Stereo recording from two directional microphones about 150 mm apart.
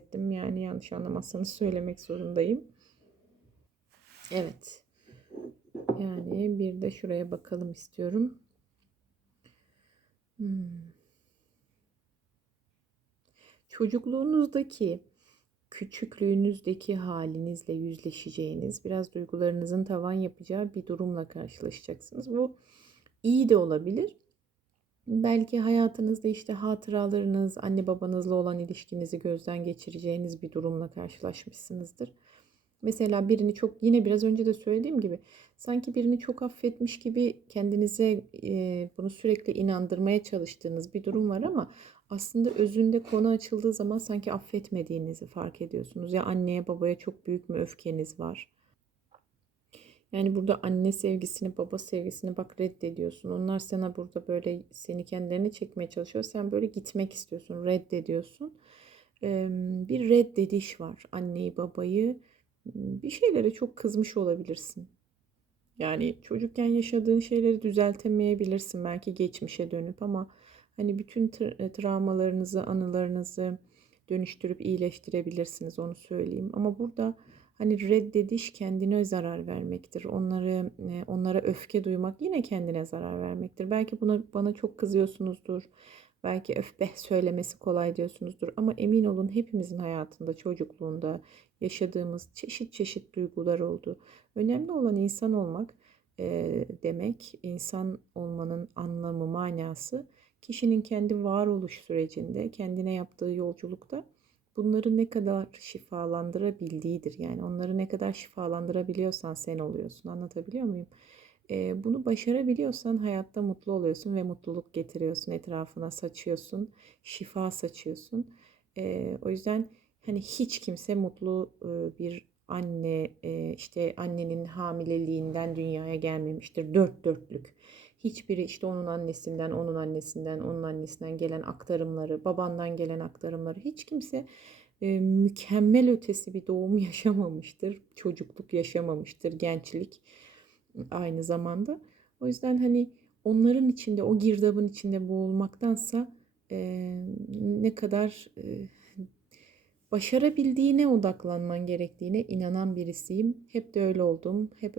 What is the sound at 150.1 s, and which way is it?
Speech, 40° right (ahead or behind).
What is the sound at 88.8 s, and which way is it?
Speech, 45° right (ahead or behind).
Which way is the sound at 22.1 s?
35° right (ahead or behind).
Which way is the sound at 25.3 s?
35° right (ahead or behind).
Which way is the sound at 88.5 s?
40° right (ahead or behind).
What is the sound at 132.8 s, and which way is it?
A woman's voice, 30° right (ahead or behind).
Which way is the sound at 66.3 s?
45° right (ahead or behind).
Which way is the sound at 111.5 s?
45° right (ahead or behind).